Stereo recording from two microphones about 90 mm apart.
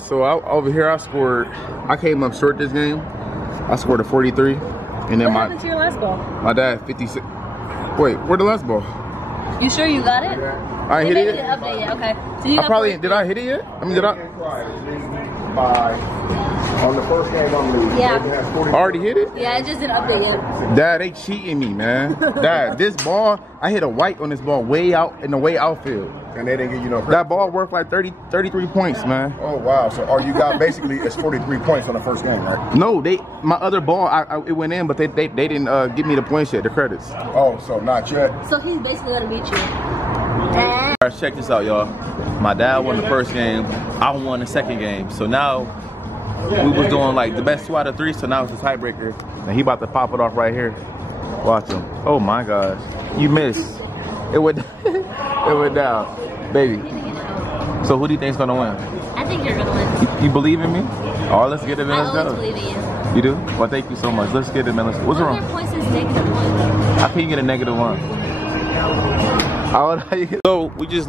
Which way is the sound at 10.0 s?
15° left (ahead or behind).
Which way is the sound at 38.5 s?
40° right (ahead or behind).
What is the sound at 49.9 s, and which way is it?
A man's voice, 10° left (ahead or behind).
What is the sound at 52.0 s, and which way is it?
Speech, 20° left (ahead or behind).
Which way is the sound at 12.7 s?
5° right (ahead or behind).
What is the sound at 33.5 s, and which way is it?
Speech, 5° left (ahead or behind).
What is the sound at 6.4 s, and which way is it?
Speech, 5° left (ahead or behind).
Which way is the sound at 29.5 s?
15° right (ahead or behind).